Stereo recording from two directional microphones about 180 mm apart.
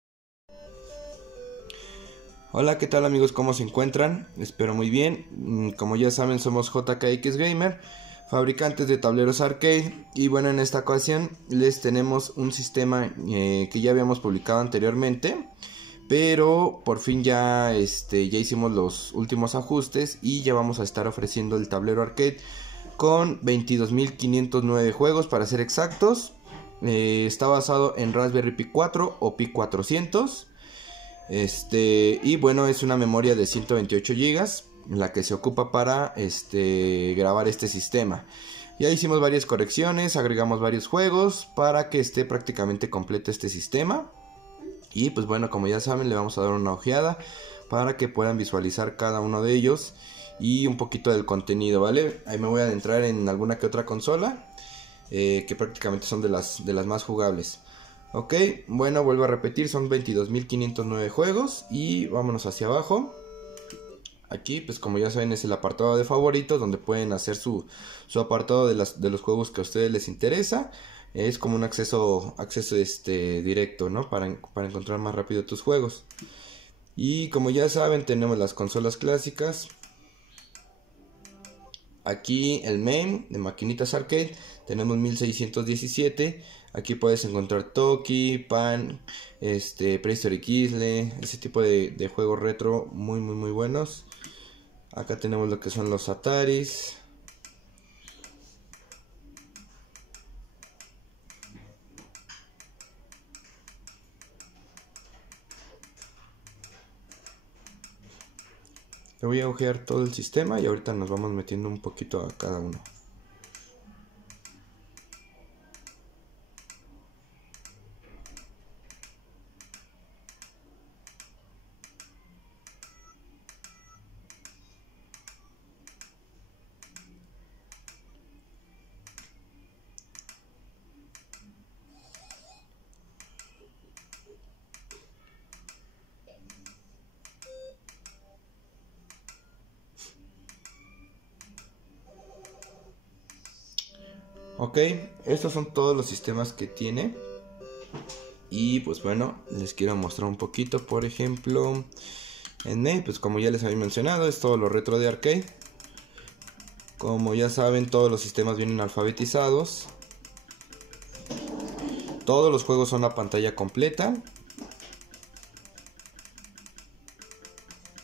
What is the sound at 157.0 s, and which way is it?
Speech, 35° right (ahead or behind).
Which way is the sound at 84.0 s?
25° right (ahead or behind).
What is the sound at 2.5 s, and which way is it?
Speech, 35° right (ahead or behind).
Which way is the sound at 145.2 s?
10° right (ahead or behind).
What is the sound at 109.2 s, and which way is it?
Speech, 30° right (ahead or behind).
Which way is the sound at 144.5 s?
35° right (ahead or behind).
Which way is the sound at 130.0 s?
30° right (ahead or behind).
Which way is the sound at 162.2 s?
30° right (ahead or behind).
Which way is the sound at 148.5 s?
30° right (ahead or behind).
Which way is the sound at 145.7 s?
25° right (ahead or behind).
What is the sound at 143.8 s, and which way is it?
Music, 30° right (ahead or behind).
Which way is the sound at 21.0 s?
20° right (ahead or behind).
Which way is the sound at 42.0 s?
25° right (ahead or behind).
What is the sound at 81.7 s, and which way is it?
Speech, 30° right (ahead or behind).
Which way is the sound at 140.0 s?
30° right (ahead or behind).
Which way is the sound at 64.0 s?
30° right (ahead or behind).